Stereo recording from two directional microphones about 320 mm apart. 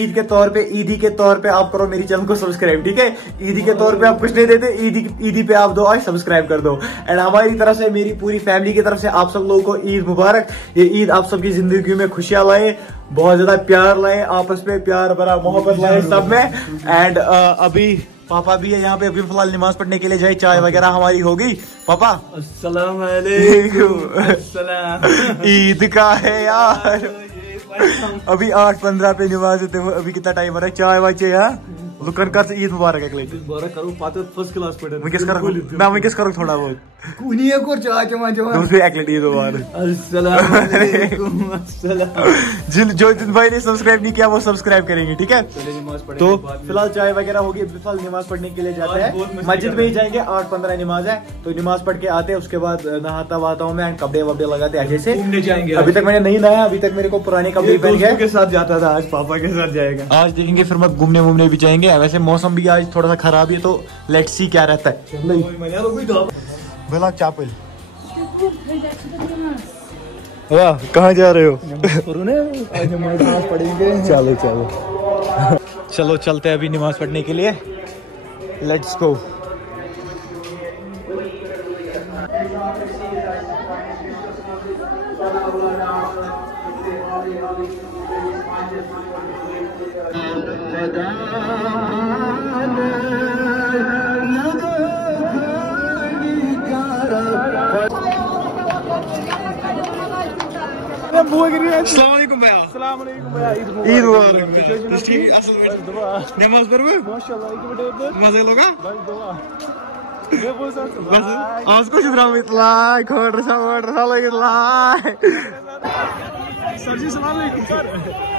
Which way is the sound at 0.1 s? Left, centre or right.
Centre.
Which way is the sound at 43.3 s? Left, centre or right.
Centre.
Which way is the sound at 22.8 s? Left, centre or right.
Centre.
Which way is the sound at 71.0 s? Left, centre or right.
Centre.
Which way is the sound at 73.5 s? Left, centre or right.
Centre.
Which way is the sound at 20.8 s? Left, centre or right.
Centre.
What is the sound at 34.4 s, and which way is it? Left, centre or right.
A man's voice, centre.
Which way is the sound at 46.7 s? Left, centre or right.
Centre.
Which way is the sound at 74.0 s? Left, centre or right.
Centre.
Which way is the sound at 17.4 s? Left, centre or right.
Right.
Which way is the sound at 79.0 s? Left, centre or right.
Centre.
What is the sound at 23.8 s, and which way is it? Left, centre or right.
A man's voice, centre.